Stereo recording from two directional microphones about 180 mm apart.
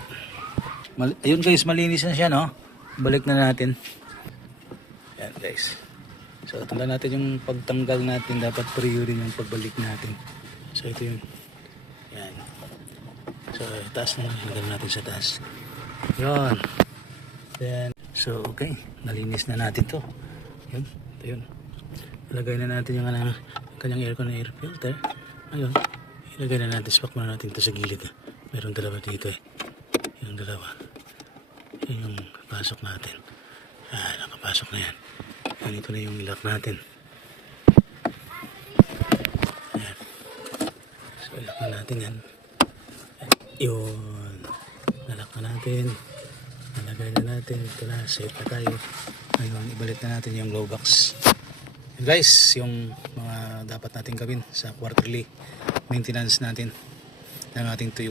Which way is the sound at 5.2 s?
20° left (ahead or behind).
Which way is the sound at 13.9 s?
30° left (ahead or behind).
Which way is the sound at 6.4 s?
25° left (ahead or behind).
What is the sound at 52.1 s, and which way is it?
Speech, 5° left (ahead or behind).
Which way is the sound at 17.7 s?
10° left (ahead or behind).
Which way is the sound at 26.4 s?
35° left (ahead or behind).